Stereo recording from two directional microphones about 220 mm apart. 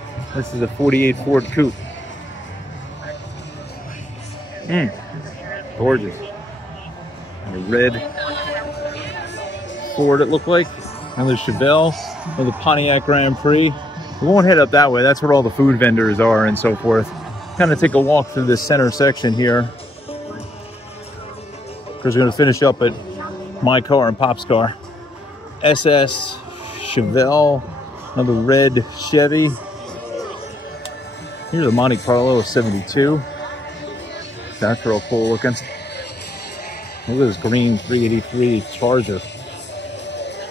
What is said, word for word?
This is a forty-eight Ford Coupe. Mmm, gorgeous. And a red Ford, it looked like. Another Chevelle, another Pontiac Grand Prix. We won't head up that way. That's where all the food vendors are and so forth. Kind of take a walk through this center section here, because we're going to finish up at my car and Pop's car. S S Chevelle, another red Chevy. Here's a Monte Carlo seventy-two. That's real cool looking. Look at this green three eighty-three Charger.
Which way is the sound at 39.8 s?
50° left (ahead or behind).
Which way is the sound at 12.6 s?
30° left (ahead or behind).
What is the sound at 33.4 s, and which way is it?
Music, 55° left (ahead or behind).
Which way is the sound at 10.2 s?
25° left (ahead or behind).